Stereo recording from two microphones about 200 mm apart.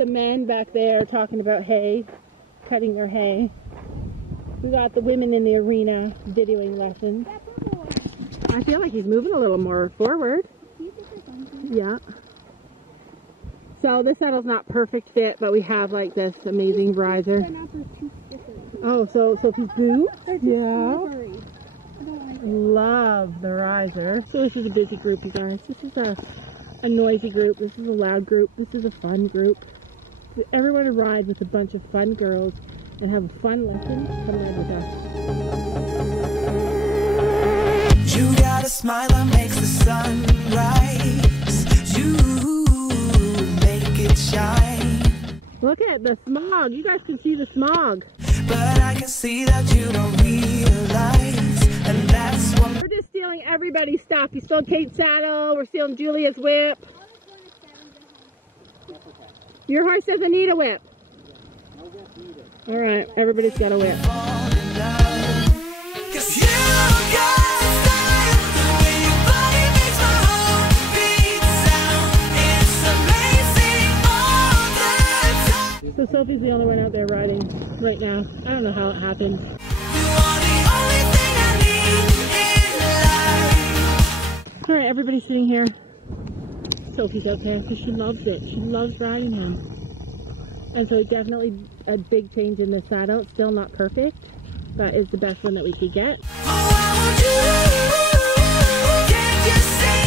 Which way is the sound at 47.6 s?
35° right (ahead or behind).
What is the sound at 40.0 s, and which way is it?
Music, centre (ahead or behind).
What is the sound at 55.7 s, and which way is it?
Speech, 15° right (ahead or behind).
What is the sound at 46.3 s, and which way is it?
Speech, 35° right (ahead or behind).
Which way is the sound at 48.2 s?
Centre (ahead or behind).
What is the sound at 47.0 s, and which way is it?
Speech, 20° right (ahead or behind).